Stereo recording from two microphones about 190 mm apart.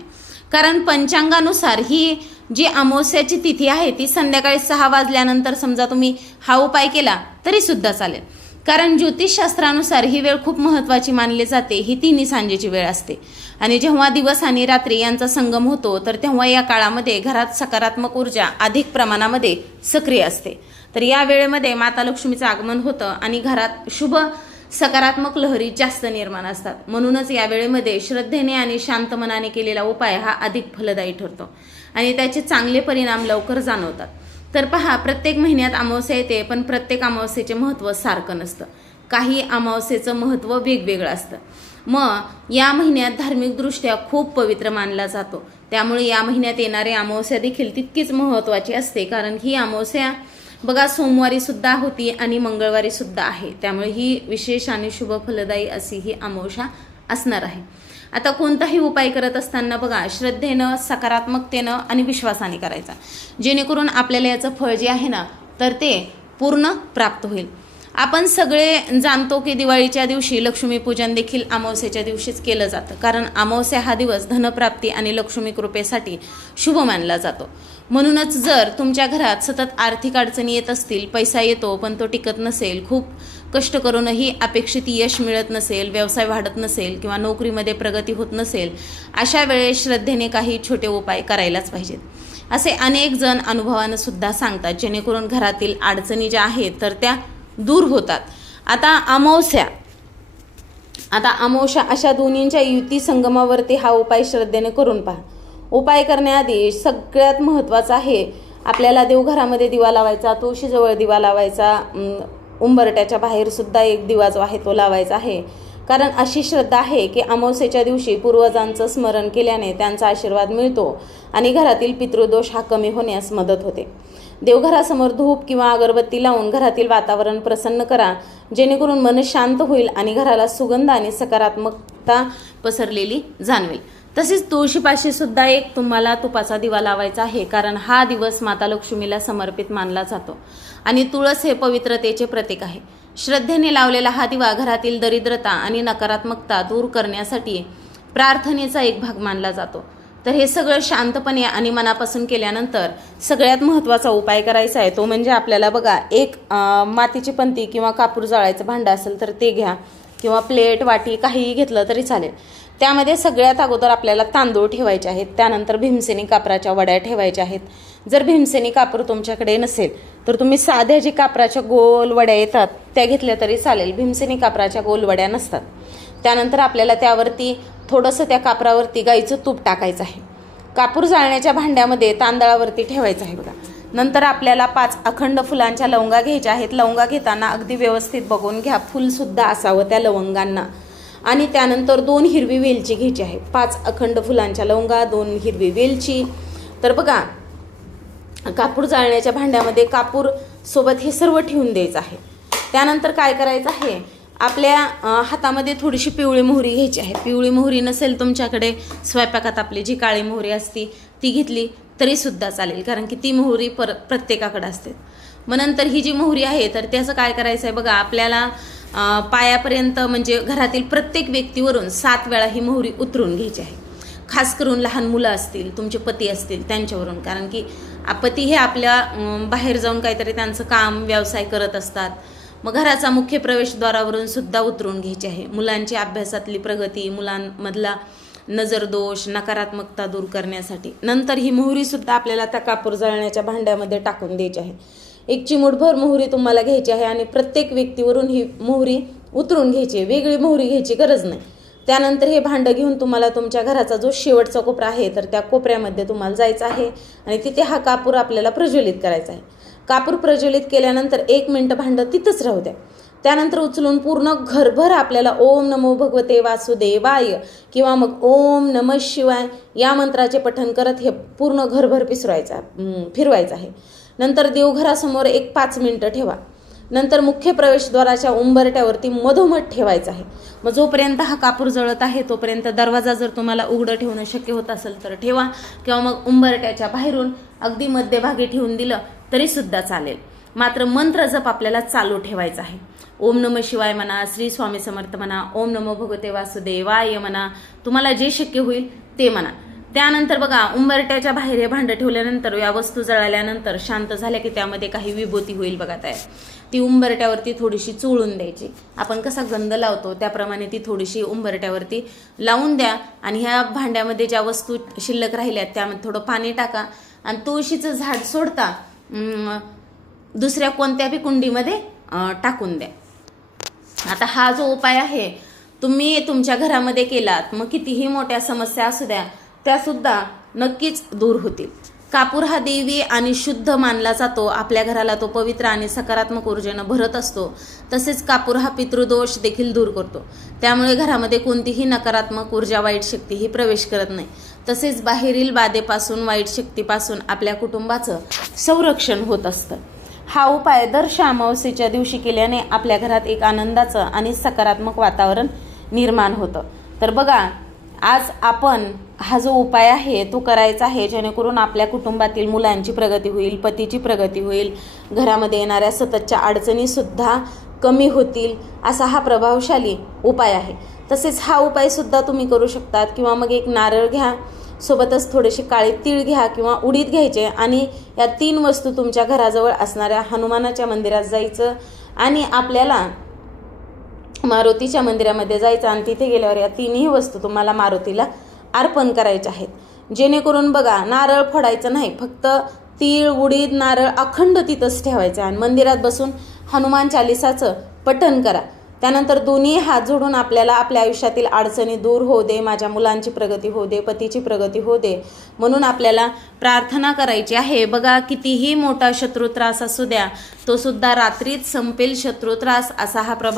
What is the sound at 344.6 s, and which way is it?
A woman's voice, 5° left (ahead or behind).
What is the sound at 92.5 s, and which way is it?
A woman's voice, 5° right (ahead or behind).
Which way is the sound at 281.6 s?
5° left (ahead or behind).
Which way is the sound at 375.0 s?
Centre (ahead or behind).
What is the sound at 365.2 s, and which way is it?
A woman's voice, 25° right (ahead or behind).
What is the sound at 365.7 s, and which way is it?
A woman's voice, centre (ahead or behind).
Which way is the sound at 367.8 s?
Centre (ahead or behind).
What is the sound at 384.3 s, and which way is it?
A woman's voice, 5° left (ahead or behind).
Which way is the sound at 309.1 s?
10° right (ahead or behind).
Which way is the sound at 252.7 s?
Centre (ahead or behind).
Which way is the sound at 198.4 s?
Centre (ahead or behind).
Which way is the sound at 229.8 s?
Centre (ahead or behind).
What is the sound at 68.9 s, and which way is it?
A woman's voice, 5° right (ahead or behind).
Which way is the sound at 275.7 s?
Centre (ahead or behind).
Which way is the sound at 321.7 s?
5° left (ahead or behind).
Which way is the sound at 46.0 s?
Centre (ahead or behind).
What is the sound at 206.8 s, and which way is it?
Speech, 25° left (ahead or behind).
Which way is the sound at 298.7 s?
5° left (ahead or behind).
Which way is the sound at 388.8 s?
Centre (ahead or behind).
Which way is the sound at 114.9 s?
Centre (ahead or behind).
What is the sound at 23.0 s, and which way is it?
A woman's voice, centre (ahead or behind).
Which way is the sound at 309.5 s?
10° left (ahead or behind).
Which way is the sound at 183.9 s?
5° left (ahead or behind).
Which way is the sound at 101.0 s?
5° left (ahead or behind).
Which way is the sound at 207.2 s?
10° left (ahead or behind).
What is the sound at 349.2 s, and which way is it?
A woman's voice, 10° right (ahead or behind).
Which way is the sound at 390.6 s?
Centre (ahead or behind).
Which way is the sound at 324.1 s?
5° left (ahead or behind).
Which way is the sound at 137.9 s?
5° right (ahead or behind).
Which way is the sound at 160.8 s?
5° left (ahead or behind).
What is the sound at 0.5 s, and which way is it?
A woman's voice, 5° right (ahead or behind).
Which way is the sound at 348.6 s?
10° left (ahead or behind).